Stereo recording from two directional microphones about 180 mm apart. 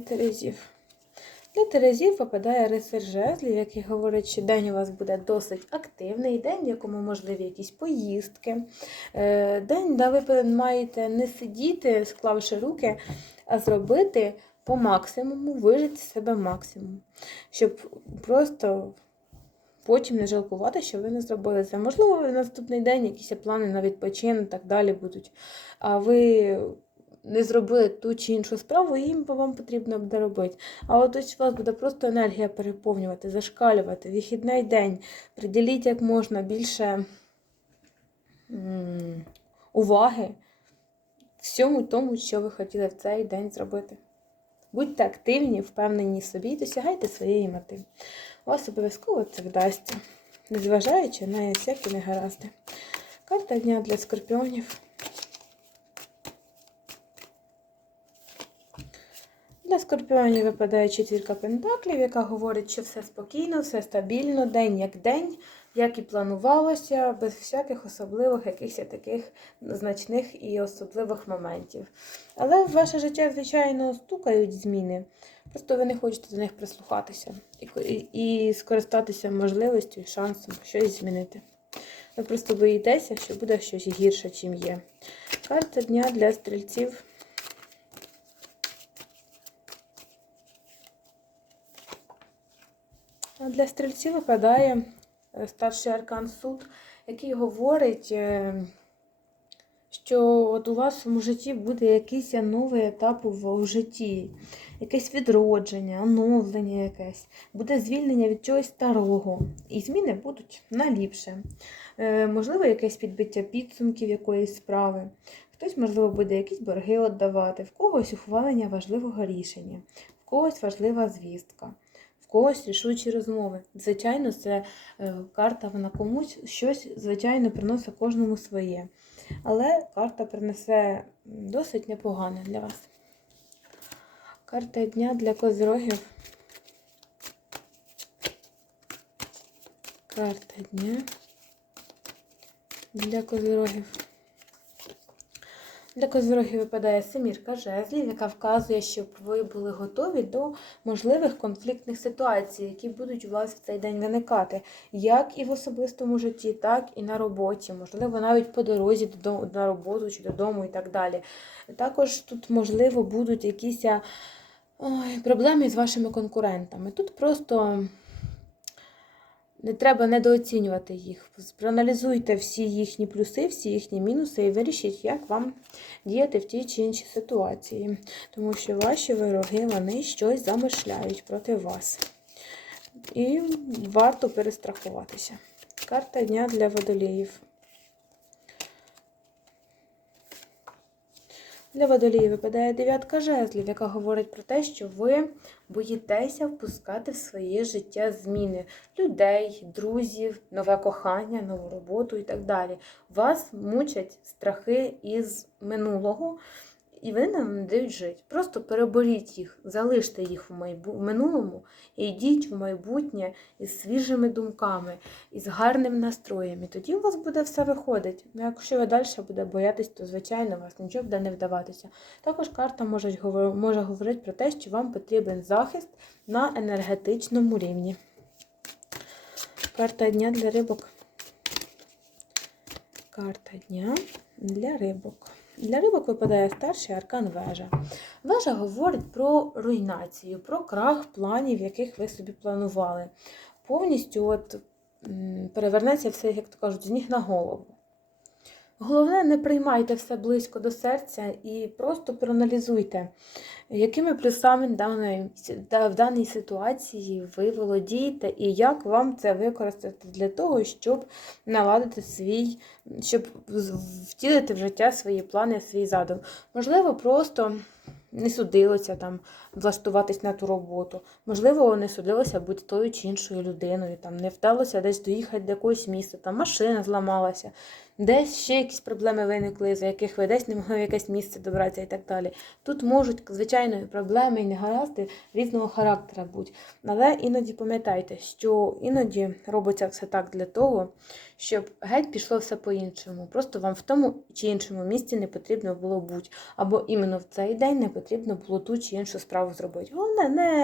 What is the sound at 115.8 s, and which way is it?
Speech, 40° left (ahead or behind).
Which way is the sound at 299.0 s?
Centre (ahead or behind).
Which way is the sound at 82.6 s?
30° left (ahead or behind).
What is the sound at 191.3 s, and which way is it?
Speech, 35° left (ahead or behind).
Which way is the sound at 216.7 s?
15° left (ahead or behind).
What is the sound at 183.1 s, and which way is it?
Speech, 30° left (ahead or behind).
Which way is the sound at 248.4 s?
20° left (ahead or behind).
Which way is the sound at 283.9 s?
20° left (ahead or behind).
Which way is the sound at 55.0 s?
25° left (ahead or behind).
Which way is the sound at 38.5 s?
15° left (ahead or behind).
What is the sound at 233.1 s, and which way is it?
A woman's voice, 35° left (ahead or behind).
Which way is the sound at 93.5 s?
30° left (ahead or behind).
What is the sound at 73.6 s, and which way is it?
Speech, 40° left (ahead or behind).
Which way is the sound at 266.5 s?
25° left (ahead or behind).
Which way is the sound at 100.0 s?
25° left (ahead or behind).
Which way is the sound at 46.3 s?
25° left (ahead or behind).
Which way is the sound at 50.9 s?
25° left (ahead or behind).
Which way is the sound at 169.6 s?
25° left (ahead or behind).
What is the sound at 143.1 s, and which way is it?
A woman's voice, 25° left (ahead or behind).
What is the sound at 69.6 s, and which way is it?
Speech, 15° left (ahead or behind).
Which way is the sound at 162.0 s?
25° left (ahead or behind).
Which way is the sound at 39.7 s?
30° left (ahead or behind).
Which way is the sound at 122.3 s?
35° left (ahead or behind).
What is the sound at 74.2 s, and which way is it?
Speech, 25° left (ahead or behind).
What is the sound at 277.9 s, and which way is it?
Speech, 35° left (ahead or behind).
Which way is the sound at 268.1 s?
25° left (ahead or behind).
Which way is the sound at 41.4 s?
30° left (ahead or behind).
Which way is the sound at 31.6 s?
15° left (ahead or behind).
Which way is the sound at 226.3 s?
10° left (ahead or behind).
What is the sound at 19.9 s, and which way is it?
A woman's voice, 30° left (ahead or behind).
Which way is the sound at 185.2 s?
30° left (ahead or behind).